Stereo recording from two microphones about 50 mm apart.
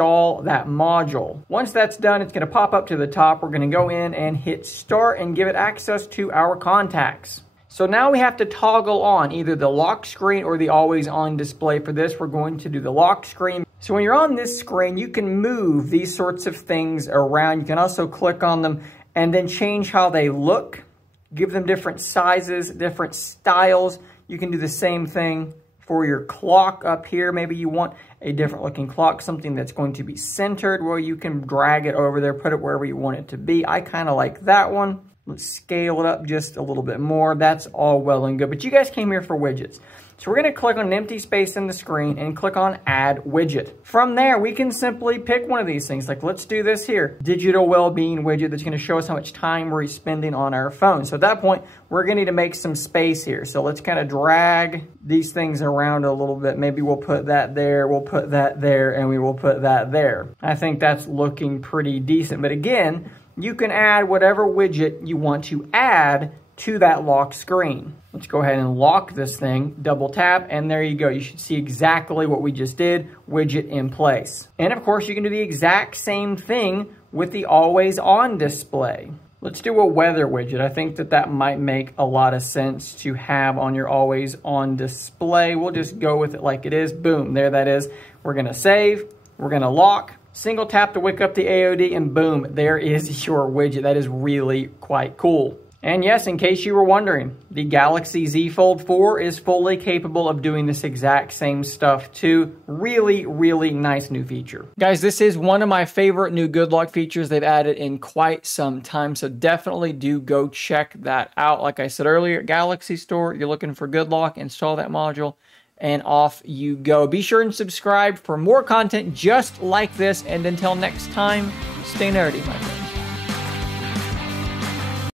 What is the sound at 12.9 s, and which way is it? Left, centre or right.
Speech, left.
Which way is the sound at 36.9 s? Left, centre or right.
Left.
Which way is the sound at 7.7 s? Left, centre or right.
Centre.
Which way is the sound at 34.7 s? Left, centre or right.
Left.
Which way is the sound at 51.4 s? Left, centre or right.
Left.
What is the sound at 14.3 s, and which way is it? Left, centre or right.
Speech, left.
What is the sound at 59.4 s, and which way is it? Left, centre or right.
Speech, left.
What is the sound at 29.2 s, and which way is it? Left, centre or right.
A woman's voice, left.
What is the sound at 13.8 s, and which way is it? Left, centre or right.
Speech, left.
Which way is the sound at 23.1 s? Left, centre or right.
Left.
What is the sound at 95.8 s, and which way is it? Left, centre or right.
Speech, left.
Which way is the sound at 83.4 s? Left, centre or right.
Left.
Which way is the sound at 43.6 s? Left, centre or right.
Left.